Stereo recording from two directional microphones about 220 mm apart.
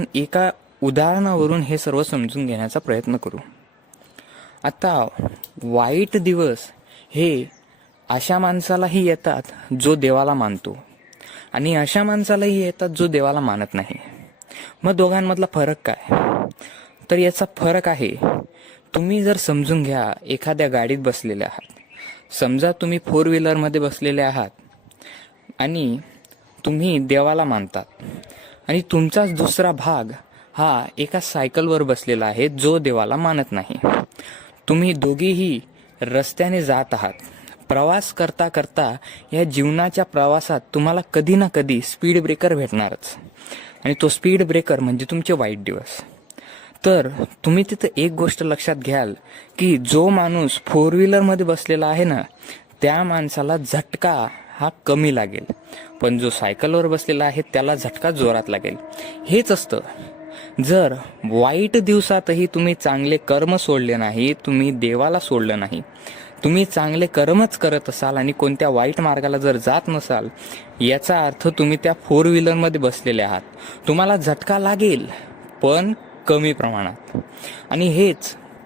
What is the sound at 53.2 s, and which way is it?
A man's voice, 30° right (ahead or behind).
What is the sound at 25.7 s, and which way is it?
Speech, 25° right (ahead or behind).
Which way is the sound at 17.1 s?
30° right (ahead or behind).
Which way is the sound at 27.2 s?
30° right (ahead or behind).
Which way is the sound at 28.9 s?
30° right (ahead or behind).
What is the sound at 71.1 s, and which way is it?
Speech, 30° right (ahead or behind).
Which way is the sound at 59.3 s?
30° right (ahead or behind).